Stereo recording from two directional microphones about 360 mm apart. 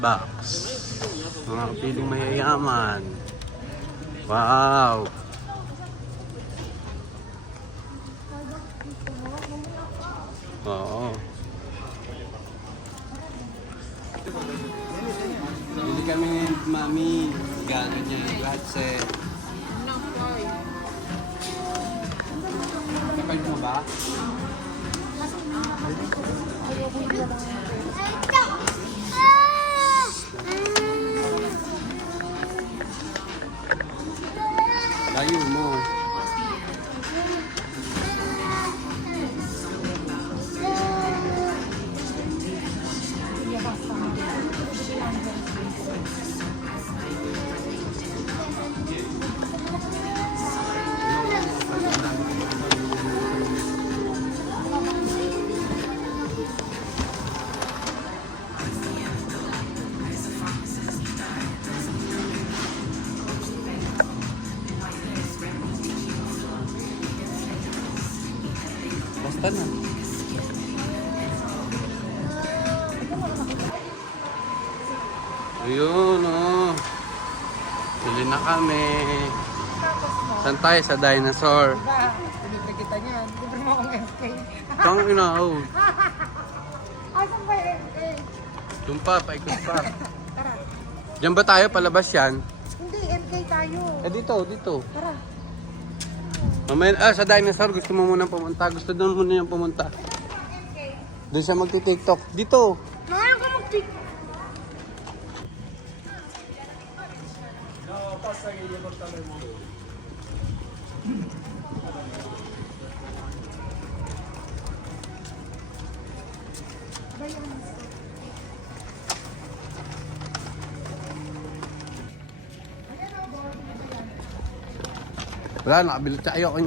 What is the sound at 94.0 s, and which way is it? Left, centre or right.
Speech, centre.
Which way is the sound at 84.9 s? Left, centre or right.
Centre.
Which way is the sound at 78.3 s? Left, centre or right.
Centre.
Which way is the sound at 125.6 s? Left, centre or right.
Centre.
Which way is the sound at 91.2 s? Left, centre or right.
Centre.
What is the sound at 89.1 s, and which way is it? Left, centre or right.
Speech, centre.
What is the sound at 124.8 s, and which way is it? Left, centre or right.
Clip-clop, centre.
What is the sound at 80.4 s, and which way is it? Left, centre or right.
Speech, centre.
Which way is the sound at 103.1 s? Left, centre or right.
Left.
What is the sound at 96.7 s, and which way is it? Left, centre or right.
Speech, centre.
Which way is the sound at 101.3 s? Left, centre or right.
Centre.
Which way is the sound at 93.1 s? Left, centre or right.
Left.